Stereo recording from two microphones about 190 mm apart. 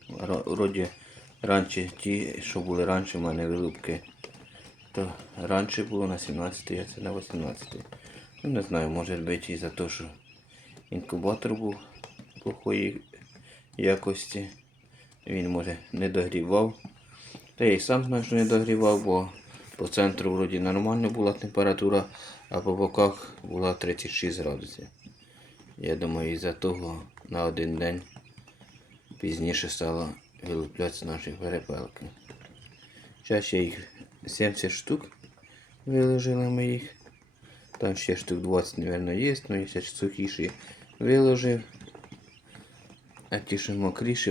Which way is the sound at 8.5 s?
10° left (ahead or behind).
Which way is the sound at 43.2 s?
20° left (ahead or behind).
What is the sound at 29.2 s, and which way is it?
Speech, 15° left (ahead or behind).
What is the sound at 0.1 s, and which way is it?
Speech, 5° left (ahead or behind).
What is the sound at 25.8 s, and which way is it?
Speech, 15° left (ahead or behind).